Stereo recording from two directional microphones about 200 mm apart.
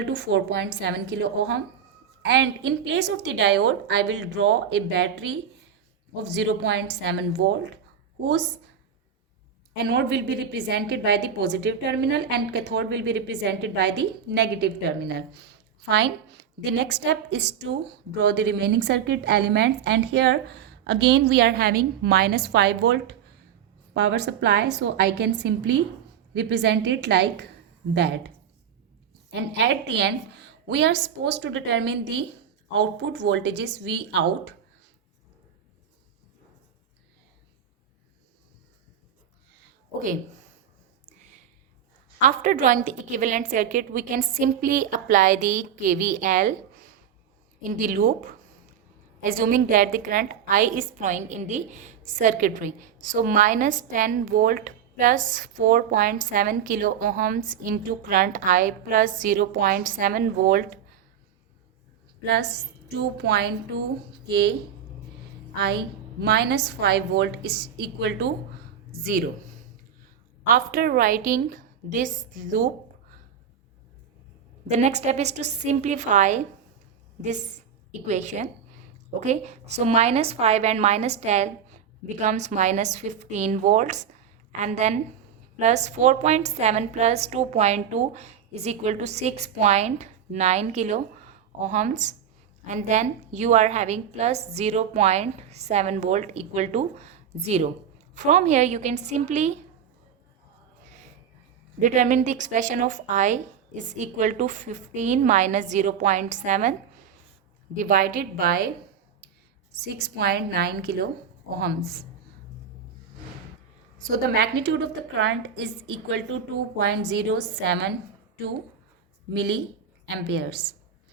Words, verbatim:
to four point seven kilo ohm, and in place of the diode I will draw a battery of zero point seven volt whose anode will be represented by the positive terminal and cathode will be represented by the negative terminal. Fine. The next step is to draw the remaining circuit elements, and here again we are having minus five volt power supply, so I can simply represent it like that. And at the end we are supposed to determine the output voltages V out. Okay, after drawing the equivalent circuit we can simply apply the K V L in the loop, assuming that the current I is flowing in the circuitry. So minus ten volt plus four point seven kilo ohms into current I plus zero point seven volt plus two point two K I minus five volt is equal to zero. After writing this loop, the next step is to simplify this equation. Okay, so minus five and minus ten becomes minus fifteen volts, and then plus four point seven plus two point two is equal to six point nine kilo ohms, and then you are having plus zero point seven volt equal to zero. From here you can simply determine the expression of I is equal to fifteen minus zero point seven divided by six point nine kilo ohms. So the magnitude of the current is equal to two point zero seven two milliamperes.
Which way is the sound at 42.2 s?
40° right (ahead or behind).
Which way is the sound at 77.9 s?
35° right (ahead or behind).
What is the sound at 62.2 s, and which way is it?
A woman's voice, 55° right (ahead or behind).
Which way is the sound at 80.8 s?
35° right (ahead or behind).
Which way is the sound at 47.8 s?
45° right (ahead or behind).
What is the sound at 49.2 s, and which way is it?
A woman's voice, 45° right (ahead or behind).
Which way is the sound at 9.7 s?
60° right (ahead or behind).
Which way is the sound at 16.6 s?
60° right (ahead or behind).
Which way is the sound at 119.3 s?
60° right (ahead or behind).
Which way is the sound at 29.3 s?
60° right (ahead or behind).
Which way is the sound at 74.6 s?
35° right (ahead or behind).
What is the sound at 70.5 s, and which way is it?
A woman's voice, 45° right (ahead or behind).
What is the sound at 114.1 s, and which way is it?
A woman's voice, 50° right (ahead or behind).